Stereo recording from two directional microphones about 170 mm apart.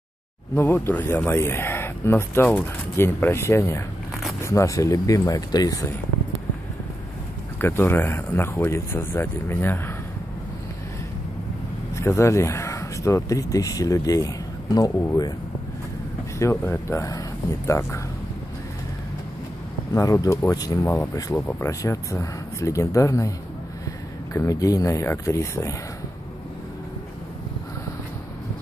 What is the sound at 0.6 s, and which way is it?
Speech, 10° left (ahead or behind).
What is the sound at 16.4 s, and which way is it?
Speech, 15° left (ahead or behind).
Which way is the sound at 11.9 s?
15° left (ahead or behind).